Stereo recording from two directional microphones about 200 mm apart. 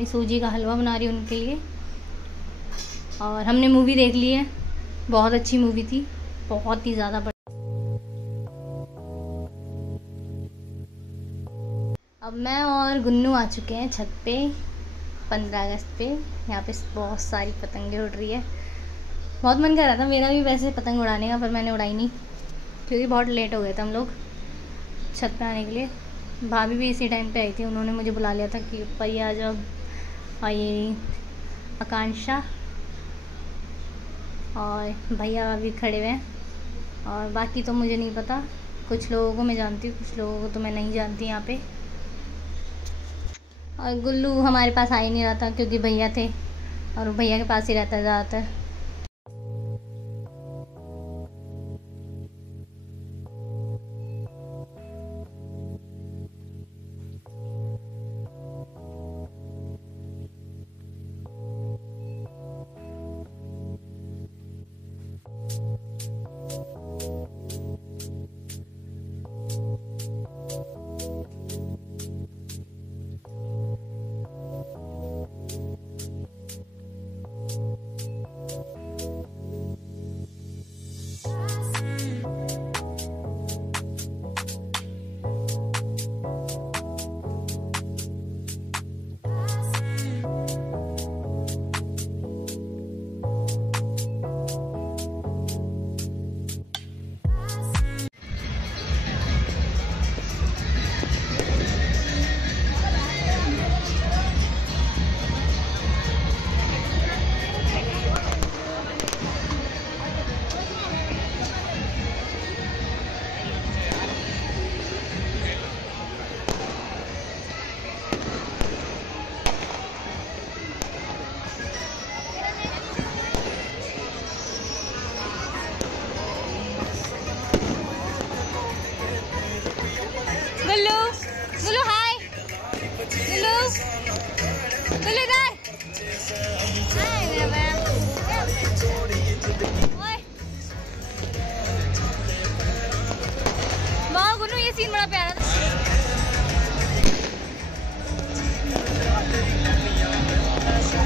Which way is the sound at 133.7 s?
45° right (ahead or behind).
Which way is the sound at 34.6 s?
15° left (ahead or behind).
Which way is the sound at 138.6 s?
15° right (ahead or behind).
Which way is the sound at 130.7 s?
5° right (ahead or behind).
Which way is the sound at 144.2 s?
10° right (ahead or behind).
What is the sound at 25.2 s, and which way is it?
A woman's voice, 10° left (ahead or behind).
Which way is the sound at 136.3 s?
35° right (ahead or behind).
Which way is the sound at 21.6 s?
15° left (ahead or behind).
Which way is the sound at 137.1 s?
Centre (ahead or behind).